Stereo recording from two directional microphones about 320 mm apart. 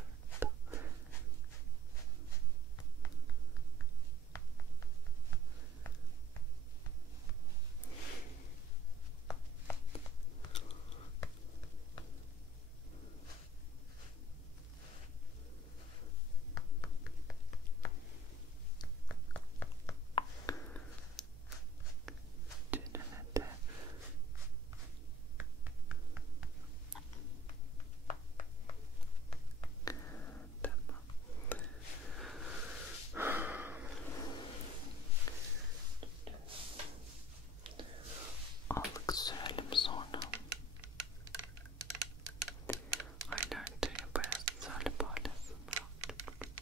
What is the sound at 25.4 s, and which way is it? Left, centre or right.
Finger snapping, centre.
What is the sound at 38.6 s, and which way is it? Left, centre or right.
Whispering, centre.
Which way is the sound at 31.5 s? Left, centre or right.
Centre.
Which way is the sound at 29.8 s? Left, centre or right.
Centre.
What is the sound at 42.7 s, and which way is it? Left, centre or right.
Computer keyboard, centre.